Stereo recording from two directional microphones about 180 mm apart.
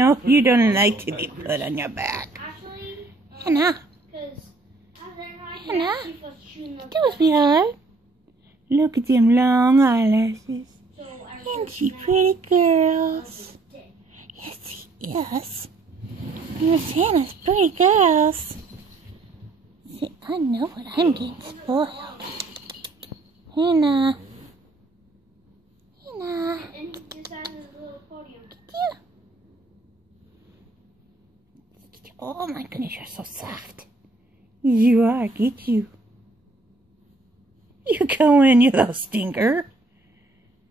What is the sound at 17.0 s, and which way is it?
Speech, 35° right (ahead or behind).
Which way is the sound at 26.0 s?
15° right (ahead or behind).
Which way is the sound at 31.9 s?
55° right (ahead or behind).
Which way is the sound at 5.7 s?
25° right (ahead or behind).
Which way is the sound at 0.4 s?
15° right (ahead or behind).